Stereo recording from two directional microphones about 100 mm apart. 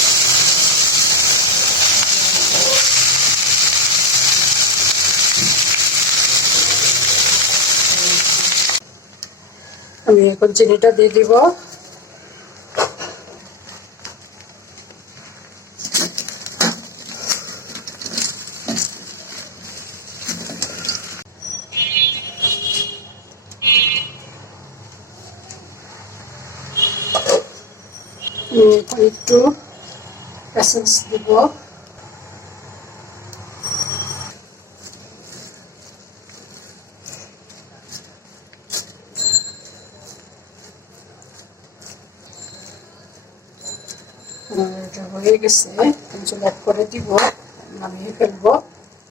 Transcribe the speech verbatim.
আমি এখন চিনিটা দিয়ে দিব। একটু এসেন্স দিব। এটা হয়ে গেছে, অ্যাড করে দিব, নামিয়ে ফেলবো।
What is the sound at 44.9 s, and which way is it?
A woman's voice, 30° right (ahead or behind).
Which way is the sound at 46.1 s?
30° left (ahead or behind).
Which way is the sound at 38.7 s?
30° left (ahead or behind).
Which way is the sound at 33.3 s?
30° left (ahead or behind).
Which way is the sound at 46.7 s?
30° left (ahead or behind).